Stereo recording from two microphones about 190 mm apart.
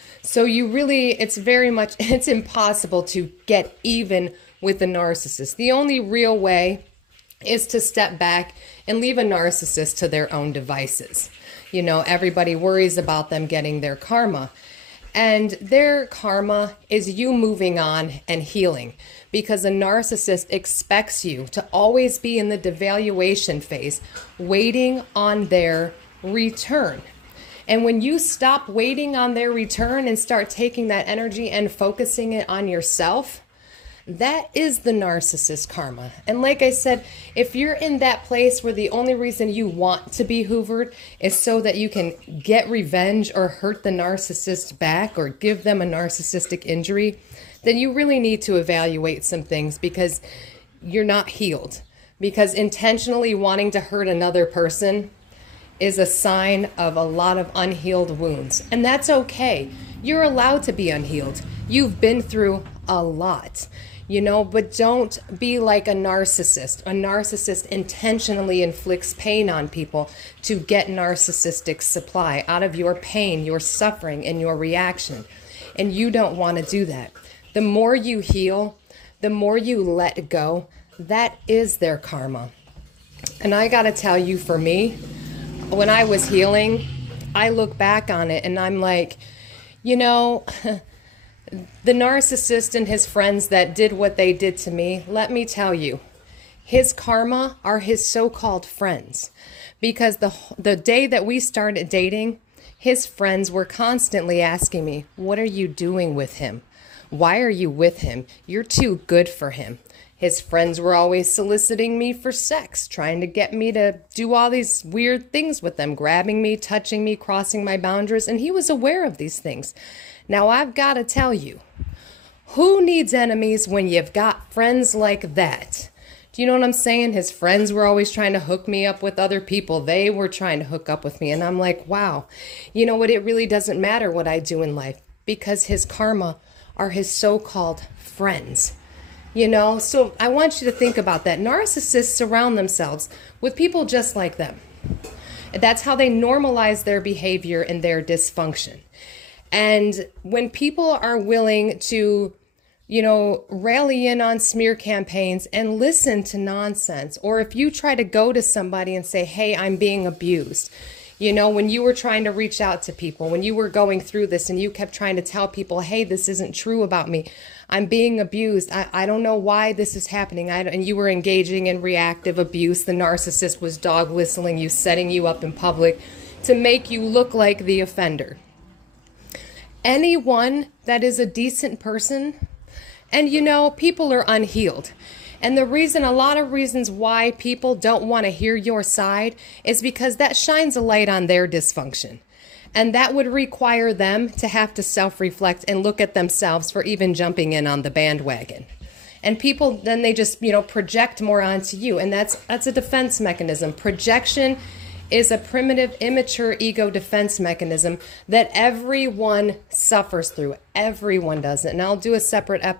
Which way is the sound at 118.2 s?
40° left (ahead or behind).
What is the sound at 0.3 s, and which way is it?
A woman's voice, 40° left (ahead or behind).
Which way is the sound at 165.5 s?
40° left (ahead or behind).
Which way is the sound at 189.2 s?
40° left (ahead or behind).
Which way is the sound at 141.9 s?
45° left (ahead or behind).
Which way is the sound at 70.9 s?
45° left (ahead or behind).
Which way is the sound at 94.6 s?
40° left (ahead or behind).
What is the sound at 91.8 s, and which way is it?
A woman's voice, 40° left (ahead or behind).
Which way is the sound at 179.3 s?
40° left (ahead or behind).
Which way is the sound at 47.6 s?
45° left (ahead or behind).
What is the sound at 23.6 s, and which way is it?
A woman's voice, 45° left (ahead or behind).